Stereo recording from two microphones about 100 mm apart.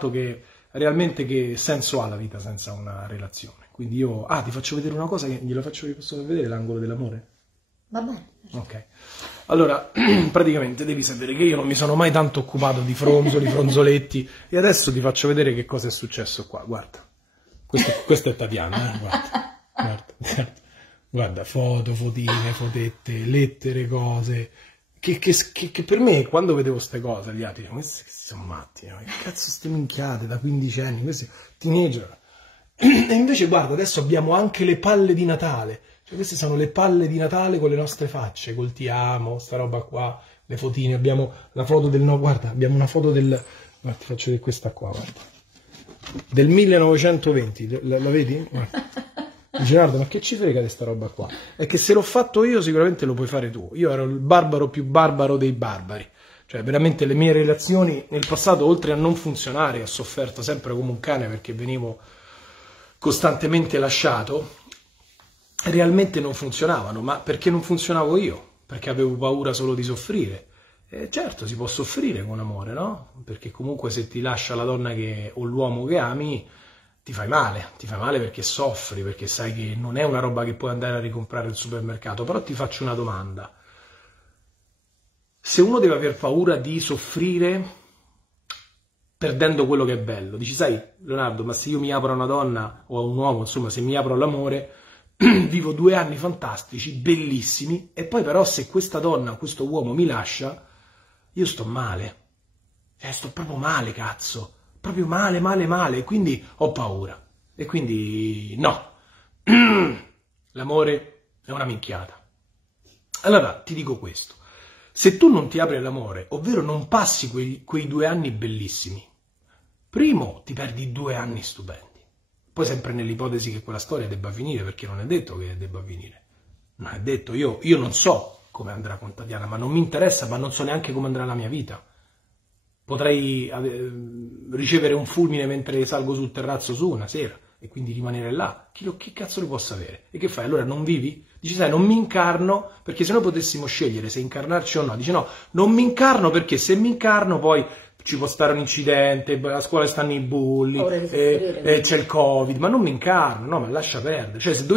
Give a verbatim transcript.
che realmente che senso ha la vita senza una relazione. Quindi io, ah, ti faccio vedere una cosa che glielo faccio, vi posso vedere l'angolo dell'amore? Va bene. Ok. Allora, praticamente devi sapere che io non mi sono mai tanto occupato di fronzoli, fronzoletti, e adesso ti faccio vedere che cosa è successo qua, guarda. Questo, questa è Tatiana, eh? guarda, guarda, guarda, guarda, foto, fotine, fotette, lettere, cose, che, che, che, che per me, quando vedevo queste cose, gli altri dicevano, questi sono matti, no? Che cazzo ste minchiate da quindicenni, questi teenager. E invece guarda, adesso abbiamo anche le palle di Natale. Cioè, queste sono le palle di Natale con le nostre facce, col ti amo, sta roba qua, le fotine, abbiamo la foto del no, guarda, abbiamo una foto del, guarda, ti faccio vedere questa qua, guarda, del millenovecentoventi, la, la vedi? Guarda. Gerardo, ma che ci frega di sta roba qua? È che se l'ho fatto io sicuramente lo puoi fare tu. Io ero il barbaro più barbaro dei barbari, cioè veramente le mie relazioni nel passato, oltre a non funzionare, ho sofferto sempre come un cane perché venivo costantemente lasciato, realmente non funzionavano. Ma perché non funzionavo io? Perché avevo paura solo di soffrire. E certo, si può soffrire con amore, no? Perché comunque se ti lascia la donna che, o l'uomo che ami, ti fai male, ti fai male perché soffri, perché sai che non è una roba che puoi andare a ricomprare al supermercato. Però ti faccio una domanda: se uno deve aver paura di soffrire perdendo quello che è bello, dici, sai Leonardo, ma se io mi apro a una donna o a un uomo, insomma, se mi apro all'amore, vivo due anni fantastici, bellissimi, e poi però se questa donna o questo uomo mi lascia, io sto male, cioè sto proprio male, cazzo, proprio male, male, male, quindi ho paura. E quindi no, l'amore è una minchiata. Allora ti dico questo: se tu non ti apri all'amore, ovvero non passi quei, quei due anni bellissimi, primo ti perdi due anni stupendi. Poi sempre nell'ipotesi che quella storia debba finire, perché non è detto che debba finire. Non è detto, io, io non so come andrà con Tatiana, ma non mi interessa, ma non so neanche come andrà la mia vita. Potrei eh, ricevere un fulmine mentre salgo sul terrazzo su una sera e quindi rimanere là. Chi, lo, chi cazzo lo può sapere? E che fai? Allora non vivi? Dici, sai, non mi incarno, perché se noi potessimo scegliere se incarnarci o no, dici no, non mi incarno perché se mi incarno poi ci può stare un incidente, a scuola stanno i bulli, e, e c'è il Covid, ma non mi incarno, no, ma lascia perdere. Cioè, se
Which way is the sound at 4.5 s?
Centre (ahead or behind).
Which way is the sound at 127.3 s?
Centre (ahead or behind).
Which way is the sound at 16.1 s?
15° left (ahead or behind).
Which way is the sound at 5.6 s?
10° right (ahead or behind).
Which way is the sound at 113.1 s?
5° left (ahead or behind).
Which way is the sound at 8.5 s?
5° left (ahead or behind).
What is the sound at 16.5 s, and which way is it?
Speech, 30° left (ahead or behind).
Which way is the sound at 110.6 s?
15° left (ahead or behind).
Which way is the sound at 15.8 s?
30° left (ahead or behind).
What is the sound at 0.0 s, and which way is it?
Speech, 15° left (ahead or behind).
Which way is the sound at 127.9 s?
15° left (ahead or behind).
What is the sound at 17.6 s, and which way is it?
Speech, 85° left.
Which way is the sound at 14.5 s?
25° left (ahead or behind).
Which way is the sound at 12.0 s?
Centre (ahead or behind).